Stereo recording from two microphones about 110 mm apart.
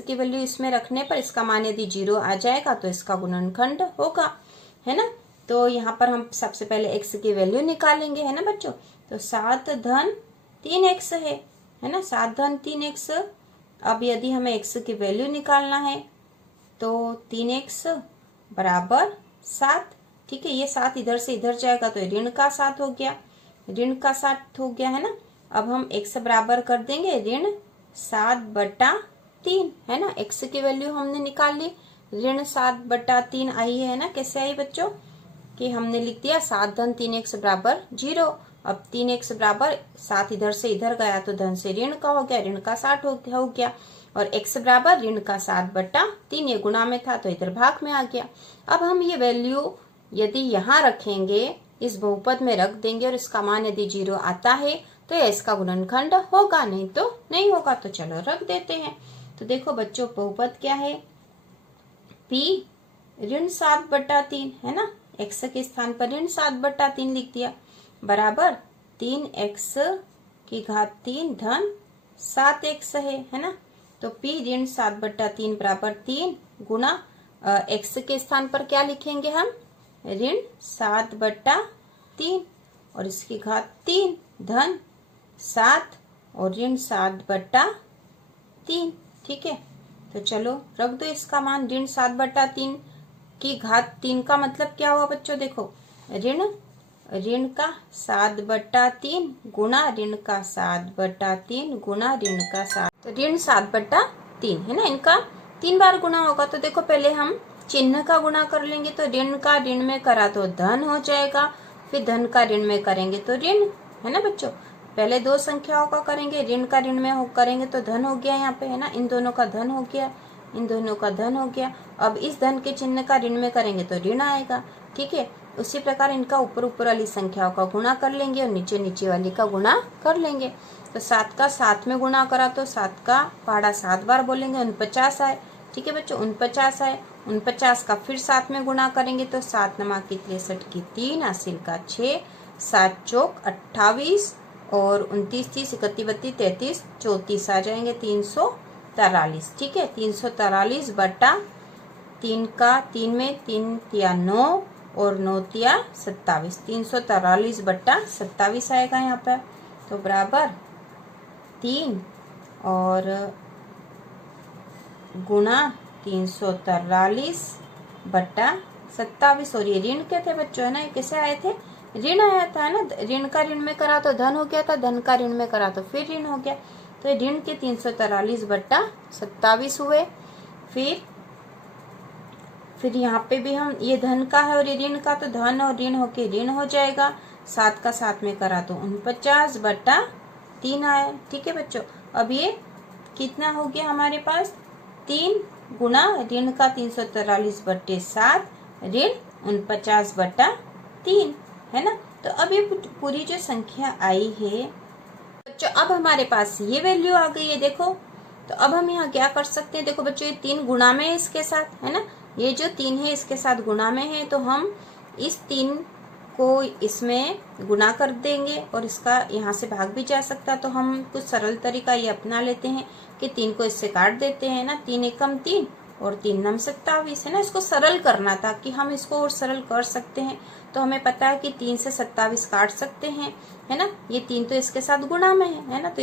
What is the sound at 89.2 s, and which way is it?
A woman's voice, 50° left (ahead or behind).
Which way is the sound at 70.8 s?
50° left (ahead or behind).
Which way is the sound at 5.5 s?
55° left (ahead or behind).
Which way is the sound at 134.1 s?
40° left (ahead or behind).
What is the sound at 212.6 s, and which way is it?
A woman's voice, 35° left (ahead or behind).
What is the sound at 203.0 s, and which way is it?
A woman's voice, 35° left (ahead or behind).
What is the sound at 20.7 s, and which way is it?
Speech, 50° left (ahead or behind).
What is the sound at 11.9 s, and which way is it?
A woman's voice, 60° left (ahead or behind).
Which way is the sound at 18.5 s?
55° left (ahead or behind).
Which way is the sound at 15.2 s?
35° left (ahead or behind).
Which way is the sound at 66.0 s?
50° left (ahead or behind).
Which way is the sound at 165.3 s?
45° left (ahead or behind).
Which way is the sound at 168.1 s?
40° left (ahead or behind).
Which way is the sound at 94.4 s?
50° left (ahead or behind).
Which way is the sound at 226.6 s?
45° left (ahead or behind).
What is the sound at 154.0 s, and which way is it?
Speech, 40° left (ahead or behind).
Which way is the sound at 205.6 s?
35° left (ahead or behind).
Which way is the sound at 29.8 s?
50° left (ahead or behind).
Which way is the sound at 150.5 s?
50° left (ahead or behind).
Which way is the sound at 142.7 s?
45° left (ahead or behind).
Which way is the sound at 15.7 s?
60° left (ahead or behind).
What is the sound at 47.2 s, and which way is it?
A woman's voice, 45° left (ahead or behind).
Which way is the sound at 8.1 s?
50° left (ahead or behind).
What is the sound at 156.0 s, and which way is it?
A woman's voice, 30° left (ahead or behind).